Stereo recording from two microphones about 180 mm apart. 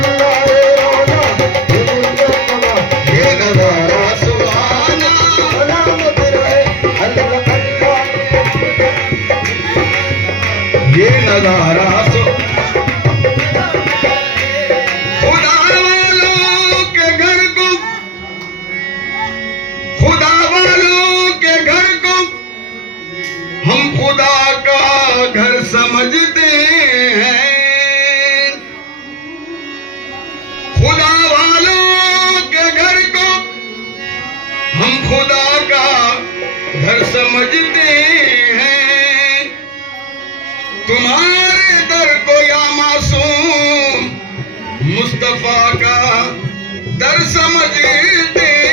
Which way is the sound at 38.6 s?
55° left (ahead or behind).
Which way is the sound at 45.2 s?
85° left.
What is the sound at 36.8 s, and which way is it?
Music, 50° left (ahead or behind).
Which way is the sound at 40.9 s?
85° left.